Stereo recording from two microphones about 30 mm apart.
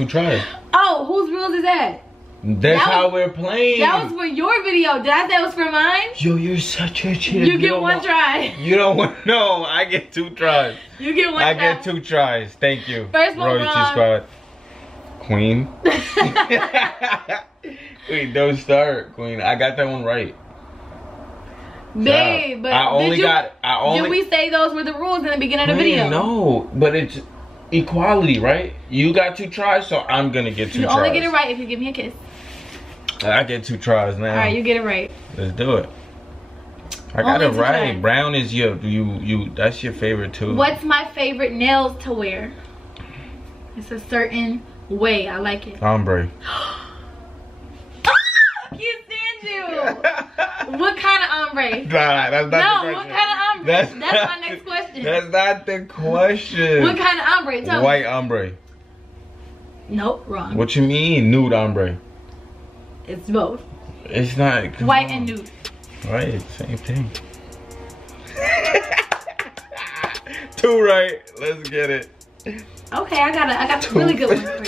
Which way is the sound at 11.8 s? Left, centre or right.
Left.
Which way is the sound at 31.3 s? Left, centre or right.
Centre.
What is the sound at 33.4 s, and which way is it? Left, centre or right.
Speech, centre.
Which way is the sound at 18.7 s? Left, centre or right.
Centre.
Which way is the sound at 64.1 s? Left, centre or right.
Centre.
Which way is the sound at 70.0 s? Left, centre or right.
Left.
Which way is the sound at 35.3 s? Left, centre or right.
Centre.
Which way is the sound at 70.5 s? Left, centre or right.
Left.